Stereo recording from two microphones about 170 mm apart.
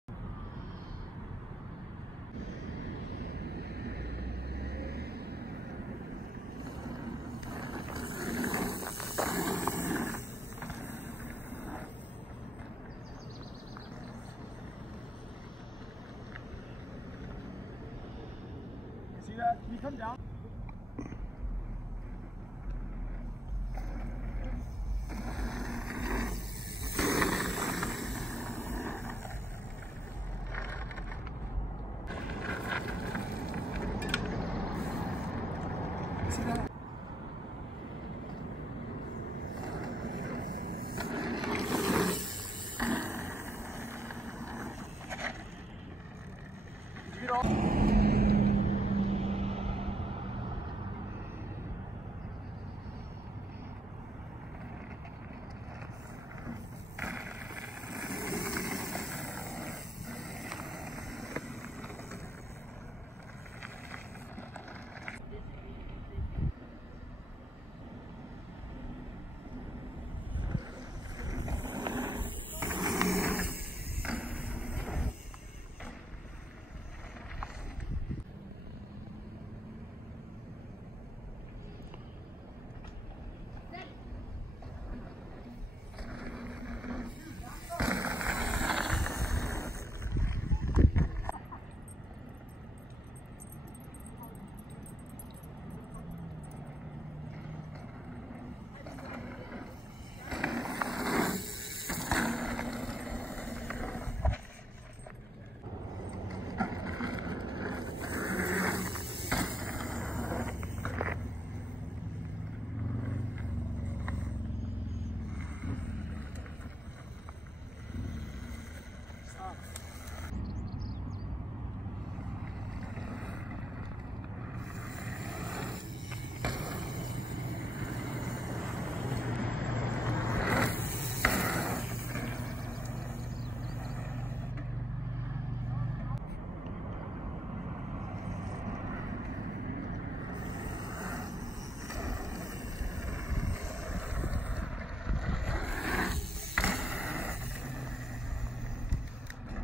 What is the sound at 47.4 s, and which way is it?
Vehicle, 50° right (ahead or behind).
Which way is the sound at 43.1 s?
15° right (ahead or behind).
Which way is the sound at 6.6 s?
20° right (ahead or behind).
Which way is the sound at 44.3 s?
20° right (ahead or behind).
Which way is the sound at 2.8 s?
75° right (ahead or behind).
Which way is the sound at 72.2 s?
10° right (ahead or behind).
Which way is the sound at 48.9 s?
40° right (ahead or behind).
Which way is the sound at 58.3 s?
15° right (ahead or behind).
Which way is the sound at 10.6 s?
10° right (ahead or behind).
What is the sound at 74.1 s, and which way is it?
Music, 10° right (ahead or behind).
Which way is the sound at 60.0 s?
Centre (ahead or behind).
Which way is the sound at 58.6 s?
Centre (ahead or behind).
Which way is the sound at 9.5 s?
10° right (ahead or behind).